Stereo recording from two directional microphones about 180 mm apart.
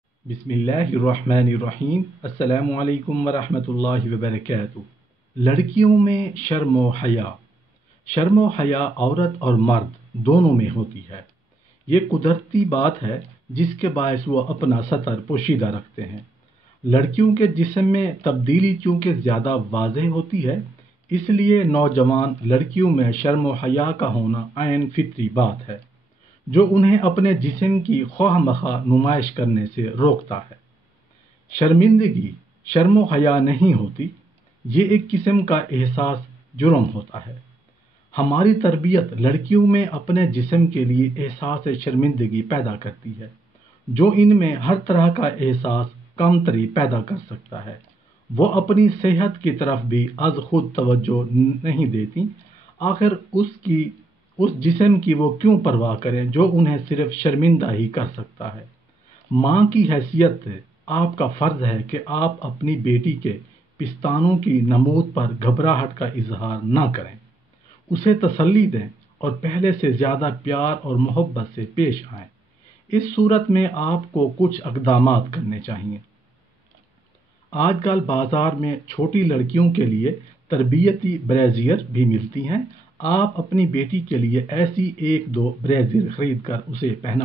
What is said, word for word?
बिस्मिल्लाहिर्रहमानिर्रहीम। अस्सलामु अलैकुम वरहमतुल्लाहि वबरकातुहू। लड़कियों में शर्म व हया। शर्म व हया औरत और मर्द दोनों में होती है। ये कुदरती बात है जिसके बायस वो अपना सतर पोशीदा रखते हैं। लड़कियों के जिस्म में तब्दीली चूँकि ज़्यादा वाज़ेह होती है, इसलिए नौजवान लड़कियों में शर्म व हया का होना ऐन फितरी बात है, जो उन्हें अपने जिस्म की ख्वाह मख्वाह नुमाइश करने से रोकता है। शर्मिंदगी शर्म व हया नहीं होती, ये एक किस्म का एहसास जुर्म होता है। हमारी तरबियत लड़कियों में अपने जिस्म के लिए एहसास शर्मिंदगी पैदा करती है, जो इनमें हर तरह का एहसास कमतरी पैदा कर सकता है। वो अपनी सेहत की तरफ भी अज खुद तवज्जो नहीं देती। आखिर उसकी उस जिस्म की वो क्यों परवाह करें जो उन्हें सिर्फ शर्मिंदा ही कर सकता है। माँ की हैसियत आपका फ़र्ज़ है कि आप अपनी बेटी के पिस्तानों की नमूद पर घबराहट का इजहार ना करें, उसे तसल्ली दें और पहले से ज़्यादा प्यार और मोहब्बत से पेश आएं। इस सूरत में आपको कुछ इक़दामात करने चाहिए। आजकल बाज़ार में छोटी लड़कियों के लिए तरबियती ब्रेजियर भी मिलती हैं। आप अपनी बेटी के लिए ऐसी एक दो ब्रेजियर ख़रीद कर उसे पहना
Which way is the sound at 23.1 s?
40° left (ahead or behind).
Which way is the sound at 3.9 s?
30° left (ahead or behind).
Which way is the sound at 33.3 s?
30° left (ahead or behind).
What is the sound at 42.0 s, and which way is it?
Speech, 35° left (ahead or behind).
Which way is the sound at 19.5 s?
20° left (ahead or behind).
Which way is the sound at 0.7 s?
30° left (ahead or behind).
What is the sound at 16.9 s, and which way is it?
Speech, 35° left (ahead or behind).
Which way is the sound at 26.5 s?
40° left (ahead or behind).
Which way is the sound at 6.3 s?
40° left (ahead or behind).